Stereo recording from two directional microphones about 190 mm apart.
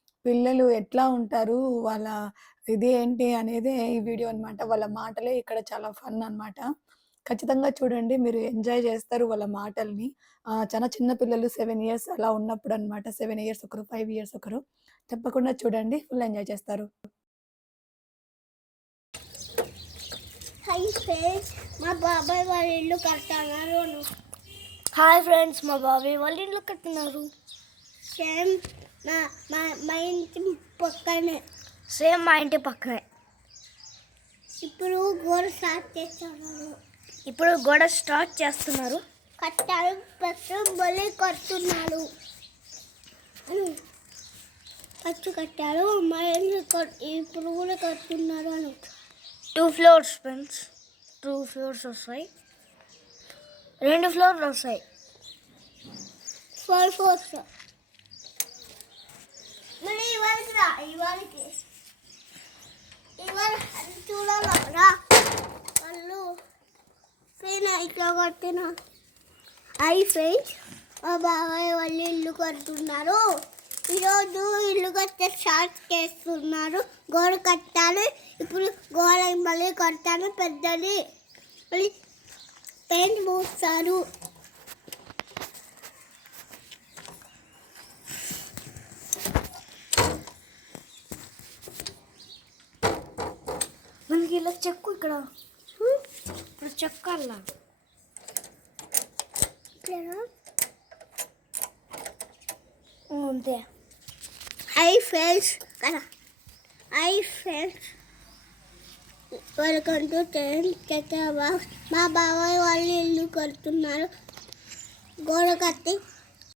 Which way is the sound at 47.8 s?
35° right (ahead or behind).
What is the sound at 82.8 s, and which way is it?
A child's voice, 30° left (ahead or behind).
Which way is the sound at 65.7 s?
55° left (ahead or behind).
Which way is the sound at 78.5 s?
25° left (ahead or behind).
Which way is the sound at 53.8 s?
5° right (ahead or behind).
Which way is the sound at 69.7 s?
10° left (ahead or behind).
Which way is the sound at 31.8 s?
Centre (ahead or behind).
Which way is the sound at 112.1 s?
55° left (ahead or behind).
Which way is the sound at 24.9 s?
25° right (ahead or behind).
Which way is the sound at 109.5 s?
10° left (ahead or behind).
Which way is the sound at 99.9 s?
Centre (ahead or behind).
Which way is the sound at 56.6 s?
35° right (ahead or behind).